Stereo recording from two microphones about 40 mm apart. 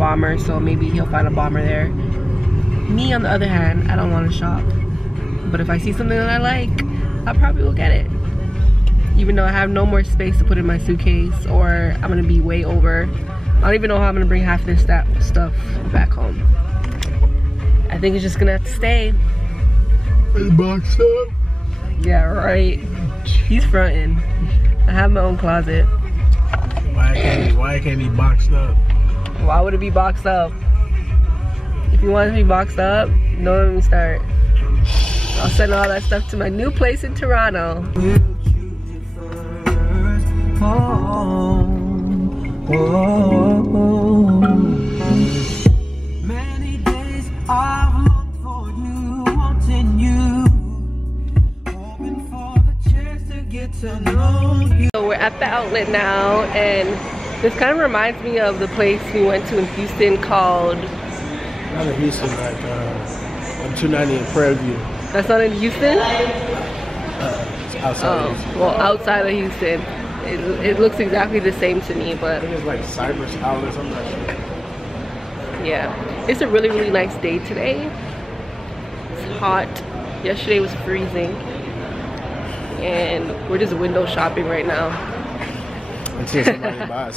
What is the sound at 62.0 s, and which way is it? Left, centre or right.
Speech, left.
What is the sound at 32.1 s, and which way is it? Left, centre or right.
Speech, centre.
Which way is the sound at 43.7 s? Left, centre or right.
Centre.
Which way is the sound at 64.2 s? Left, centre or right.
Centre.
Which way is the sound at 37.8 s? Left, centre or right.
Centre.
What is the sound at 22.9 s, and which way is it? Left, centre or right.
Music, centre.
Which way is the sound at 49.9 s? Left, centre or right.
Centre.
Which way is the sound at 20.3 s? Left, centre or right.
Left.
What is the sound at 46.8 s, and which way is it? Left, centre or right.
Music, centre.